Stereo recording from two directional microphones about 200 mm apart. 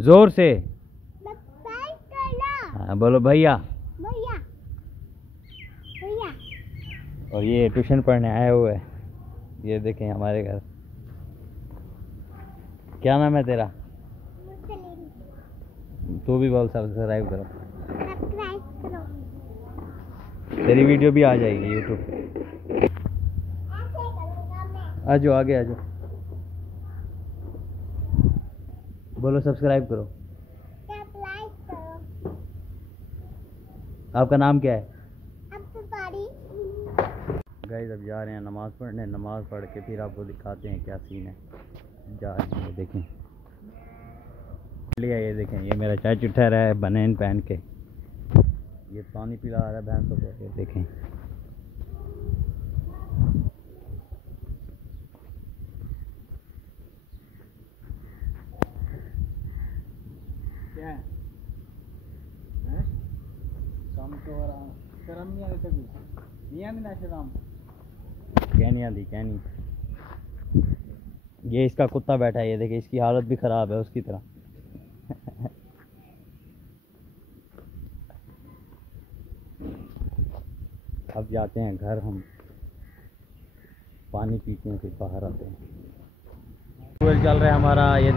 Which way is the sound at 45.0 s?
10° right (ahead or behind).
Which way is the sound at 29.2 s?
Centre (ahead or behind).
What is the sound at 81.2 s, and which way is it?
Speech, 25° right (ahead or behind).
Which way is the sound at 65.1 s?
15° right (ahead or behind).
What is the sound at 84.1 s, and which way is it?
Speech, 20° right (ahead or behind).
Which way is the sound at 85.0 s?
5° right (ahead or behind).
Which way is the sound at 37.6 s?
10° left (ahead or behind).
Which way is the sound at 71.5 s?
Centre (ahead or behind).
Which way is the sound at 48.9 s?
15° right (ahead or behind).